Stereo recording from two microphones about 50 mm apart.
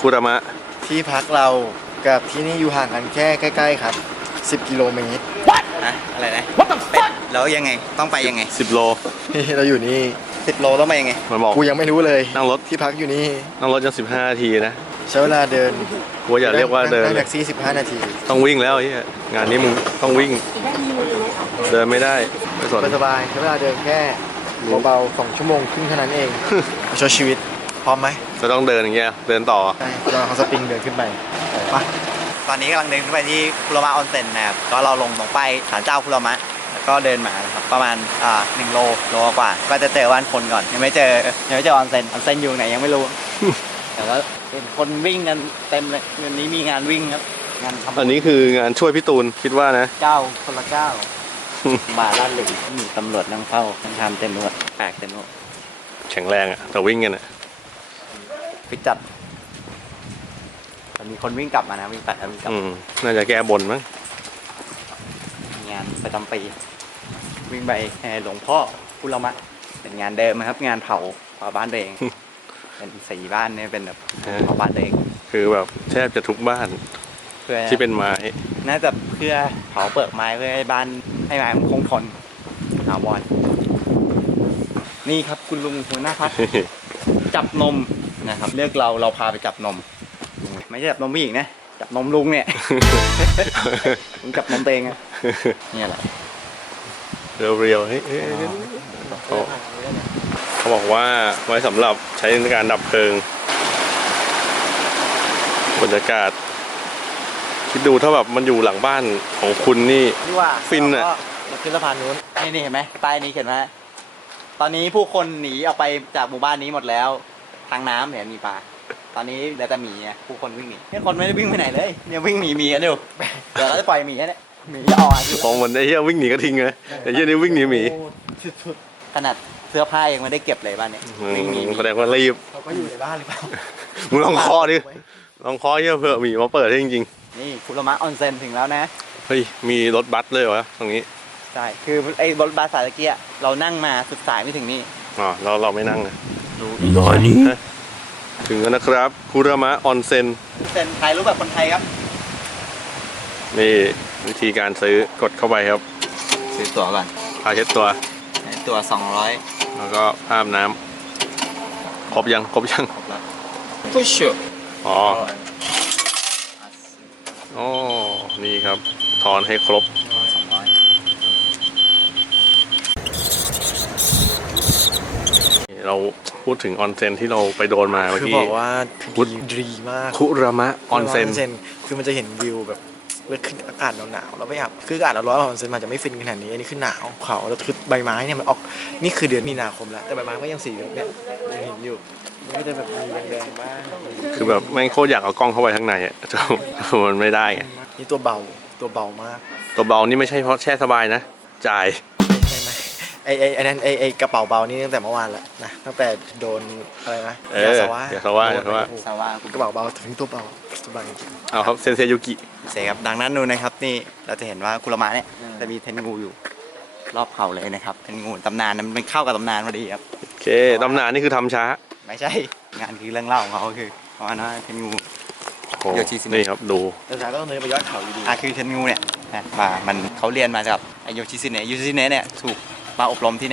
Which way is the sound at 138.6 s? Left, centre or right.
Right.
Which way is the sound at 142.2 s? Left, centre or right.
Right.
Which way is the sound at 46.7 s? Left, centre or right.
Left.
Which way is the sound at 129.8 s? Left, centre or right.
Right.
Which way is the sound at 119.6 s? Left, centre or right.
Right.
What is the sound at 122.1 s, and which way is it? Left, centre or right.
Speech, right.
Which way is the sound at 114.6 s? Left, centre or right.
Right.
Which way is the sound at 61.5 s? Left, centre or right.
Left.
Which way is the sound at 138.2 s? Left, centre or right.
Right.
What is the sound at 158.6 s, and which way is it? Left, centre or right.
Speech, left.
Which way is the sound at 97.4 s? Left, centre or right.
Centre.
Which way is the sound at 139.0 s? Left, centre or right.
Centre.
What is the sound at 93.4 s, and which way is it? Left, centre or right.
Speech, centre.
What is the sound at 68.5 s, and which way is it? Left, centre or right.
Speech, left.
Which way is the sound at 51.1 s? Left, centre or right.
Right.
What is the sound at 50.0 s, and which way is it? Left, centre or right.
Speech, right.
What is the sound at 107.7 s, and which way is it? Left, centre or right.
Speech, centre.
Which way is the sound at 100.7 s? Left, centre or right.
Centre.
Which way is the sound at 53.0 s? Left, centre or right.
Left.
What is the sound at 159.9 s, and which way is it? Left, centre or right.
Speech, centre.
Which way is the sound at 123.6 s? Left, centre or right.
Centre.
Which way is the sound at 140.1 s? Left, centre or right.
Centre.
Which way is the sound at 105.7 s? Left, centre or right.
Centre.